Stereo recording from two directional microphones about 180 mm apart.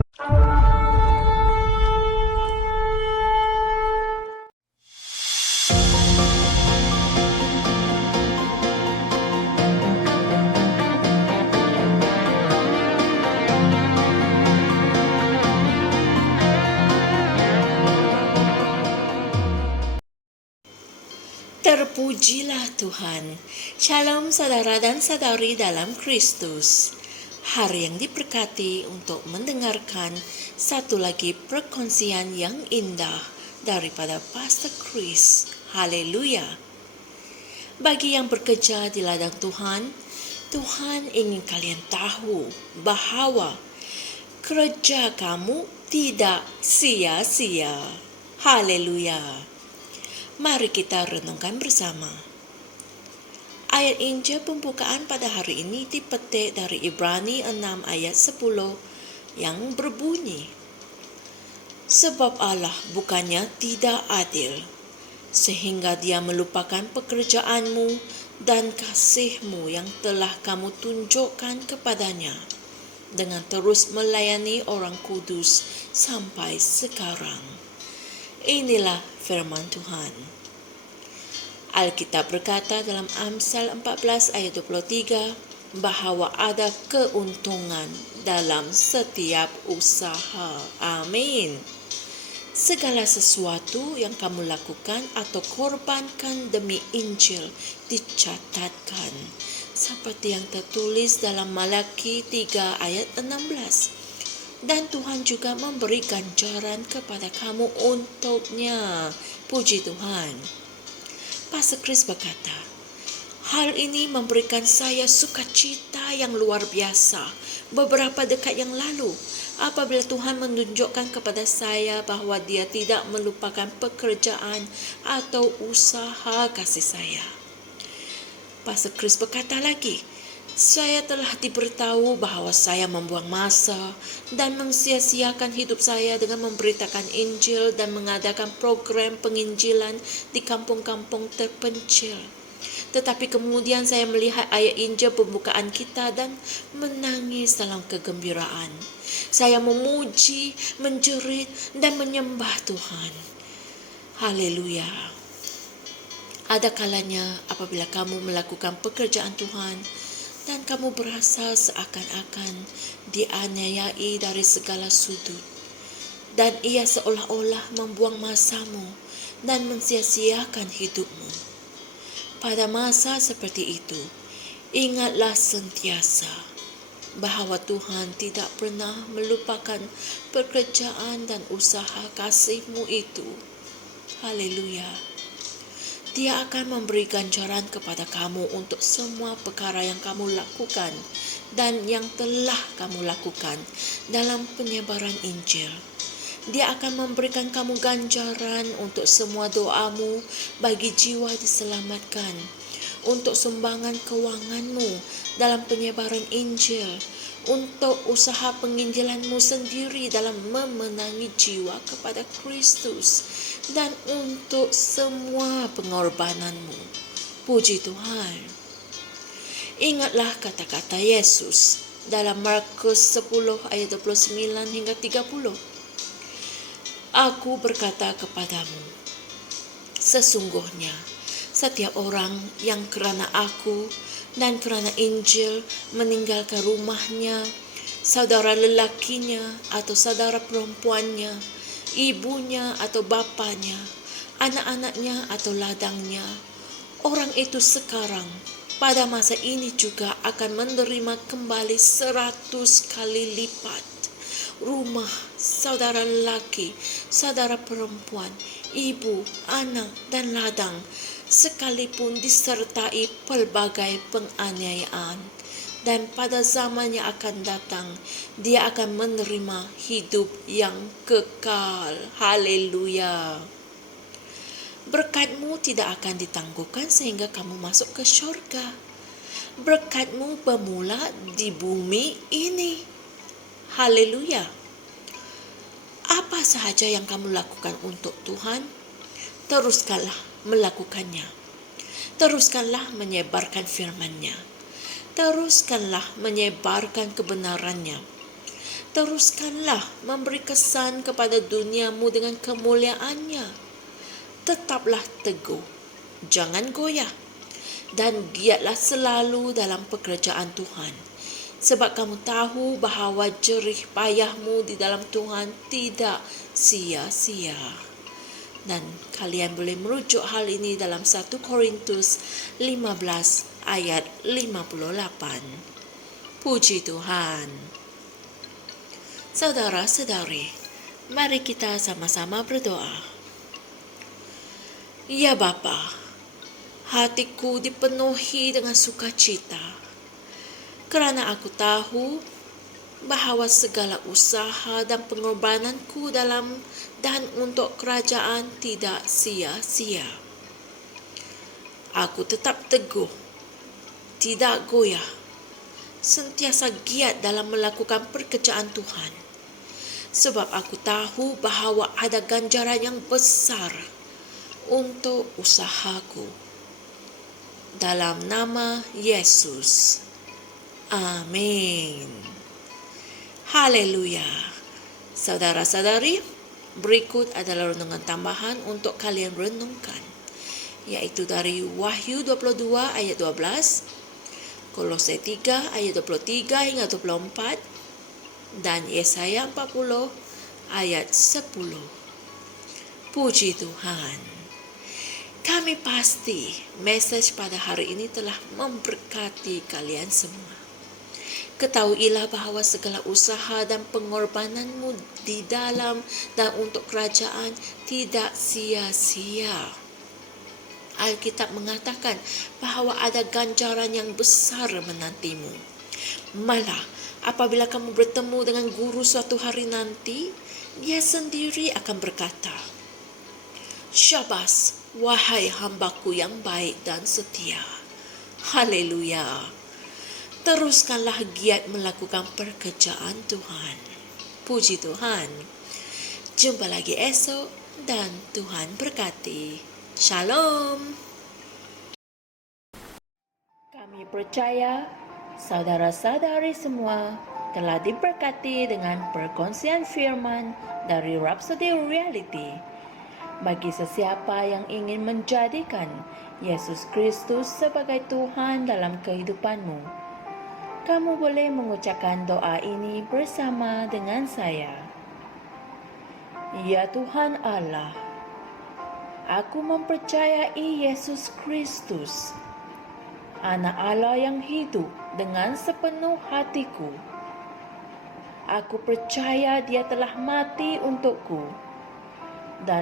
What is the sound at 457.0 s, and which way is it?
A woman's voice, 35° right (ahead or behind).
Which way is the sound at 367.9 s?
45° left (ahead or behind).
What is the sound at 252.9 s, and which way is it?
A woman's voice, 45° left (ahead or behind).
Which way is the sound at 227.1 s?
40° left (ahead or behind).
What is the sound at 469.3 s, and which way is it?
A woman's voice, 45° right (ahead or behind).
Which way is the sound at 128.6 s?
45° left (ahead or behind).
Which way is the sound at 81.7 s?
40° left (ahead or behind).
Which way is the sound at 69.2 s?
45° left (ahead or behind).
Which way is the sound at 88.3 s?
45° left (ahead or behind).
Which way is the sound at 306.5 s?
40° left (ahead or behind).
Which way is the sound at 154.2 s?
40° left (ahead or behind).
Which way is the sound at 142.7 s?
40° left (ahead or behind).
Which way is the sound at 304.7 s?
40° left (ahead or behind).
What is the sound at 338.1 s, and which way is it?
Speech, 10° right (ahead or behind).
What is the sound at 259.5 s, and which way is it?
A woman's voice, 45° left (ahead or behind).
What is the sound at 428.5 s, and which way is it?
A woman's voice, 45° left (ahead or behind).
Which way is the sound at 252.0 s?
45° left (ahead or behind).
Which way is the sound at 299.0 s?
40° left (ahead or behind).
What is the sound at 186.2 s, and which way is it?
A woman's voice, 40° left (ahead or behind).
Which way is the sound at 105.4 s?
40° left (ahead or behind).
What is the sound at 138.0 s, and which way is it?
A woman's voice, 40° left (ahead or behind).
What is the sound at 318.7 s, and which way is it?
A woman's voice, 40° left (ahead or behind).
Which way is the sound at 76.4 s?
45° left (ahead or behind).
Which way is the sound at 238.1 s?
40° left (ahead or behind).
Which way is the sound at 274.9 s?
40° left (ahead or behind).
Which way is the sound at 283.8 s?
40° left (ahead or behind).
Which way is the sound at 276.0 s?
40° left (ahead or behind).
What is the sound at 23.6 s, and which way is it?
A woman's voice, 45° left (ahead or behind).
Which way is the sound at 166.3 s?
45° left (ahead or behind).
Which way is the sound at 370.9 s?
45° left (ahead or behind).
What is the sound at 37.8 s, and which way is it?
A woman's voice, 40° left (ahead or behind).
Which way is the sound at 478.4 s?
45° right (ahead or behind).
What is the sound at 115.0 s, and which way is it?
A woman's voice, 40° left (ahead or behind).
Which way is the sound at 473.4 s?
40° right (ahead or behind).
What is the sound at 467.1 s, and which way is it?
A woman's voice, 45° right (ahead or behind).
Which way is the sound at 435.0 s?
45° left (ahead or behind).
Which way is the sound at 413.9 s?
45° left (ahead or behind).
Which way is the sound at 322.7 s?
40° left (ahead or behind).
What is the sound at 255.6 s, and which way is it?
A woman's voice, 45° left (ahead or behind).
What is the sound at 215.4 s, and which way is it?
A woman's voice, 40° left (ahead or behind).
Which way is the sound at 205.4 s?
40° left (ahead or behind).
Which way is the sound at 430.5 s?
40° left (ahead or behind).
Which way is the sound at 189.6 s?
45° left (ahead or behind).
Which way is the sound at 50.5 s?
45° left (ahead or behind).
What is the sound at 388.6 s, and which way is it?
Speech, 45° left (ahead or behind).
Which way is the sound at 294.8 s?
40° left (ahead or behind).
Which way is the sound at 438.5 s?
45° left (ahead or behind).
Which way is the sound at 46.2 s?
40° left (ahead or behind).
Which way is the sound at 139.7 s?
40° left (ahead or behind).